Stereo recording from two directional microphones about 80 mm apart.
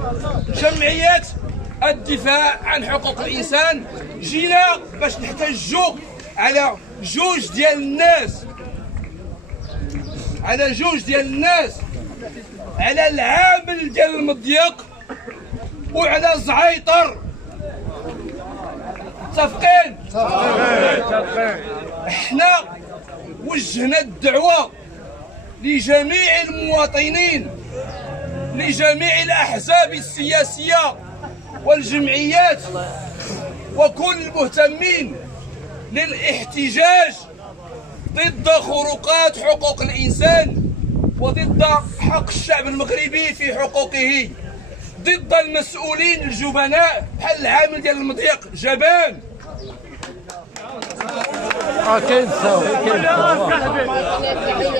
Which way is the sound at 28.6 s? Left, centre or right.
Left.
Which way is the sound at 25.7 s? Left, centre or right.
Left.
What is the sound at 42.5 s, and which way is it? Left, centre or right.
A man's voice, left.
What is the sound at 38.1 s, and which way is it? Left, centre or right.
A man's voice, left.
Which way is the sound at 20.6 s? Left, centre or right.
Right.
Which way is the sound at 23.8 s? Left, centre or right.
Left.